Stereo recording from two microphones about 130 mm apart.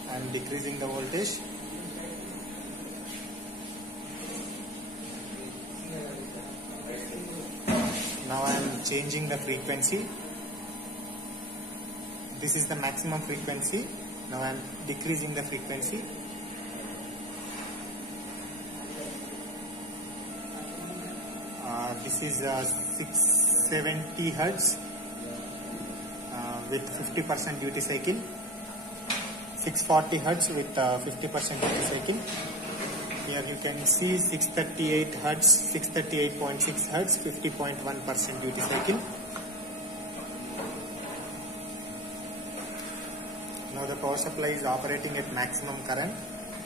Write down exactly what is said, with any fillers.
I am decreasing the voltage. Now I am changing the frequency. This is the maximum frequency. Now I am decreasing the frequency. Uh, this is uh, six seventy hertz uh, with fifty percent duty cycle. six forty hertz with uh, fifty percent duty cycle. Here you can see six thirty-eight hertz, six thirty-eight point six hertz, fifty point one percent duty cycle. Now the power supply is operating at maximum current.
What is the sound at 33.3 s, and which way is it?
Speech, 30° right (ahead or behind).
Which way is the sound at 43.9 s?
30° right (ahead or behind).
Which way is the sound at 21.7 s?
25° right (ahead or behind).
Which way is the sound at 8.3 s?
30° right (ahead or behind).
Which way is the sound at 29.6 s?
30° right (ahead or behind).